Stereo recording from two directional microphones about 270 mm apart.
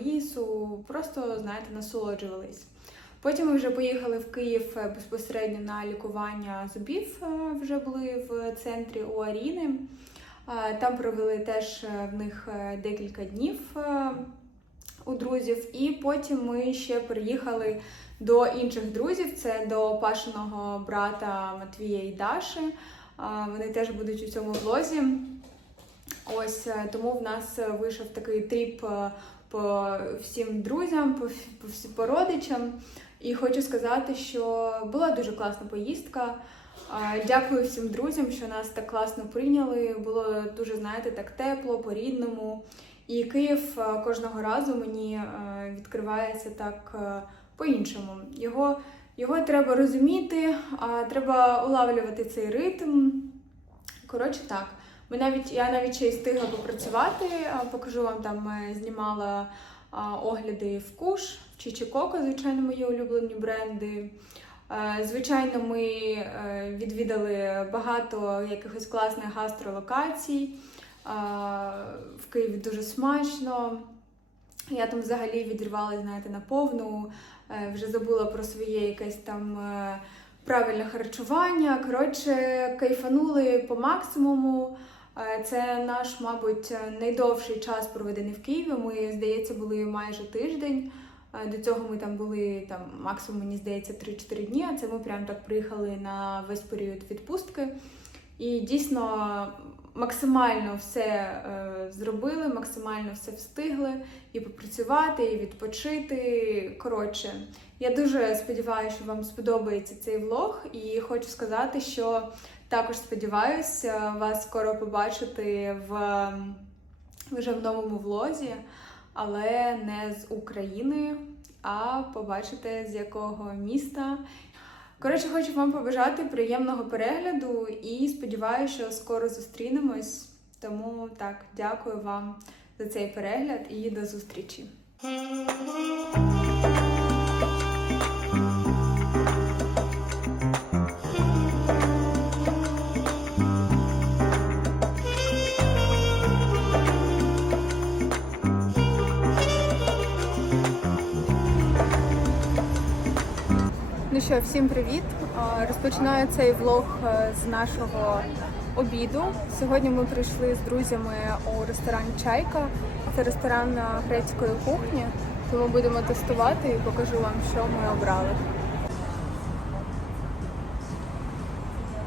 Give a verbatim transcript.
лісу, просто, знаєте, насолоджувались. Потім ми вже поїхали в Київ безпосередньо на лікування зубів, вже були в центрі у Аріни. Там провели теж в них декілька днів у друзів. І потім ми ще приїхали до інших друзів, це до Пашиного брата Матвія і Даші. Вони теж будуть у цьому влозі. Ось, тому в нас вийшов такий тріп по всім друзям, по, по, по родичам. І хочу сказати, що була дуже класна поїздка. Дякую всім друзям, що нас так класно прийняли. Було дуже, знаєте, так тепло, по-рідному. І Київ кожного разу мені відкривається так по-іншому. Його, його треба розуміти, треба улавлювати цей ритм. Коротше так. Ми навіть, я навіть ще й встигла попрацювати, покажу вам, там знімала огляди в Куш, в Чичикоко, звичайно, мої улюблені бренди. Звичайно, ми відвідали багато якихось класних гастролокацій. В Києві дуже смачно. Я там взагалі відривалася, знаєте, на повну, вже забула про своє якесь там правильне харчування. Коротше, кайфанули по максимуму. Це наш, мабуть, найдовший час проведений в Києві. Ми, здається, були майже тиждень. До цього ми там були, там, максимум, мені здається, три-чотири дні, а це ми прямо так приїхали на весь період відпустки. І дійсно максимально все е, зробили, максимально все встигли. І попрацювати, і відпочити. Коротше, я дуже сподіваюся, що вам сподобається цей влог. І хочу сказати, що також сподіваюся вас скоро побачити в, вже в новому влозі. Але не з України, а побачите, з якого міста. Коротше, хочу вам побажати приємного перегляду і сподіваюся, що скоро зустрінемось. Тому так, дякую вам за цей перегляд і до зустрічі. Ну що, всім привіт! Розпочинаю цей влог з нашого обіду. Сьогодні ми прийшли з друзями у ресторан «Чайка». Це ресторан грецької кухні, тому будемо тестувати і покажу вам, що ми обрали.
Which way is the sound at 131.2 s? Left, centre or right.
Centre.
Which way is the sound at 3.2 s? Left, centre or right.
Centre.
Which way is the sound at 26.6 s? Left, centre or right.
Centre.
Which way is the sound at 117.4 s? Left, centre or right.
Centre.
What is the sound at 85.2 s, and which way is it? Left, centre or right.
Speech, centre.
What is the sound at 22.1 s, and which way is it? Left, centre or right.
A woman's voice, centre.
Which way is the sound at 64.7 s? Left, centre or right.
Centre.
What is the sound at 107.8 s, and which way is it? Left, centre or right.
A woman's voice, centre.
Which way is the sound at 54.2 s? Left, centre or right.
Centre.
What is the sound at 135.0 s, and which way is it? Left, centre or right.
Music, centre.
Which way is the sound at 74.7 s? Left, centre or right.
Centre.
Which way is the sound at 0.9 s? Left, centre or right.
Centre.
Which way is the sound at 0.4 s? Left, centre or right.
Centre.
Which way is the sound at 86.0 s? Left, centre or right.
Centre.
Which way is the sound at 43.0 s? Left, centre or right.
Centre.